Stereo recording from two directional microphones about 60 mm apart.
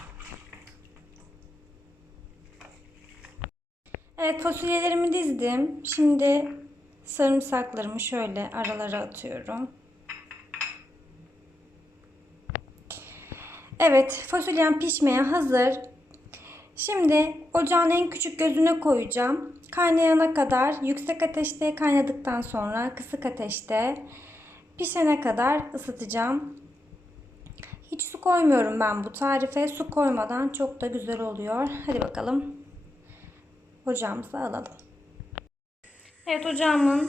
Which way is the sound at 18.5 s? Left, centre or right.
Right.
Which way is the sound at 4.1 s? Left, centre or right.
Right.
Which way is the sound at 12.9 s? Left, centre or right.
Right.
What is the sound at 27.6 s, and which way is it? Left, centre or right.
A woman's voice, right.